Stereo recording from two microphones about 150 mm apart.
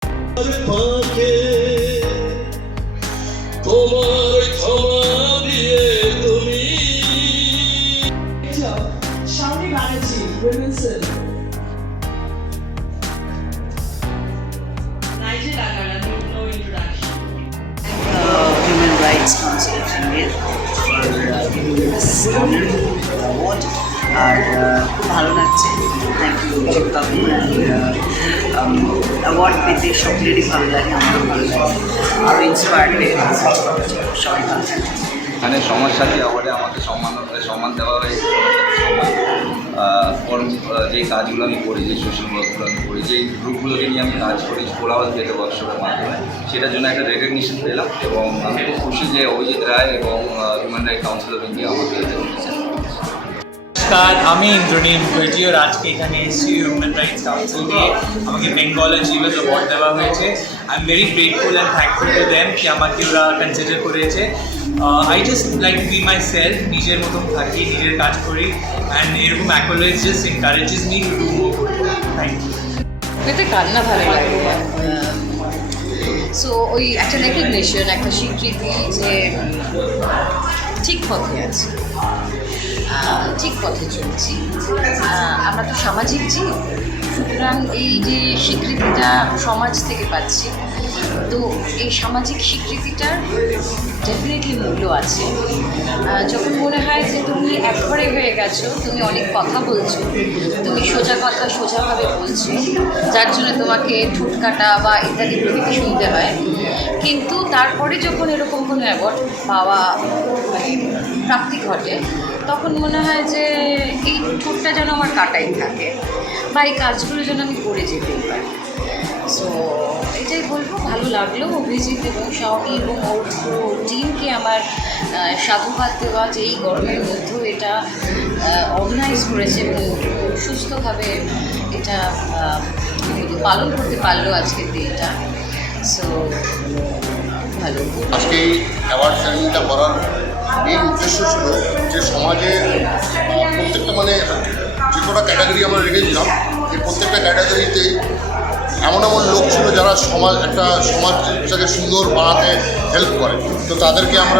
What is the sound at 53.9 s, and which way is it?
A man's voice, 35° left (ahead or behind).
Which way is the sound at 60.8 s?
35° left (ahead or behind).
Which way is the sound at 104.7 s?
Centre (ahead or behind).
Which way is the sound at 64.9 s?
30° left (ahead or behind).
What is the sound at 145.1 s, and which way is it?
Speech, 10° right (ahead or behind).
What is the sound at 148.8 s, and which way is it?
A man's voice, 5° right (ahead or behind).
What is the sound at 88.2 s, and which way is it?
Music, 30° left (ahead or behind).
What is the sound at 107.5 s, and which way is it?
A woman's voice, centre (ahead or behind).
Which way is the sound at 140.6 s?
Centre (ahead or behind).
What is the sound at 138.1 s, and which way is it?
A man's voice, centre (ahead or behind).